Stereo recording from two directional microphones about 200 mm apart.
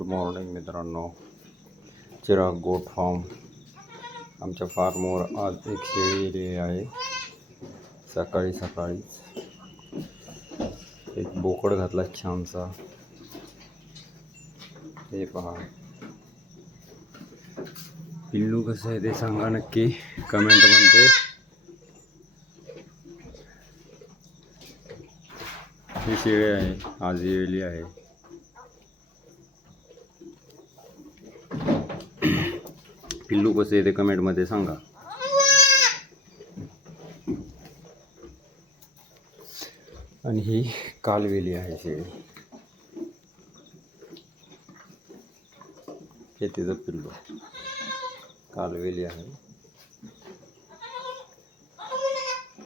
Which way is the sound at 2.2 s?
15° right (ahead or behind).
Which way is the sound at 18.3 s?
5° right (ahead or behind).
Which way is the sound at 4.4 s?
5° right (ahead or behind).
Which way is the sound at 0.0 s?
15° right (ahead or behind).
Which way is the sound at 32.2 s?
10° right (ahead or behind).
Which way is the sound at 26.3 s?
5° left (ahead or behind).